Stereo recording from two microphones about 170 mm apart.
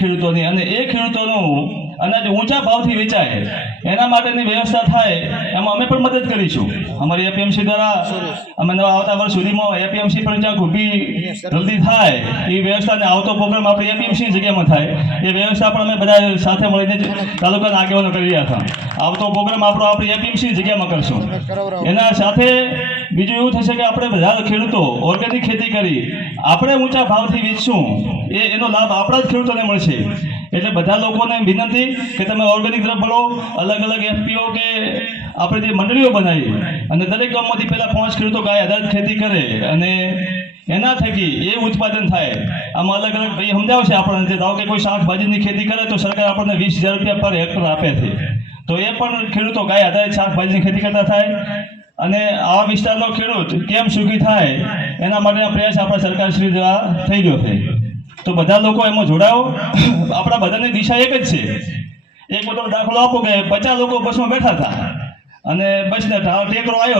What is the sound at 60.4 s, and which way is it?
A man's voice, 35° right (ahead or behind).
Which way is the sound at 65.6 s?
35° right (ahead or behind).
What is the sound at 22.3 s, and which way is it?
A man's voice, 35° right (ahead or behind).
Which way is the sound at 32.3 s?
35° right (ahead or behind).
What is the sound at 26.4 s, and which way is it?
A man's voice, 35° right (ahead or behind).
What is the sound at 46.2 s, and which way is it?
A man's voice, 35° right (ahead or behind).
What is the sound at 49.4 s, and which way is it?
A man's voice, 30° right (ahead or behind).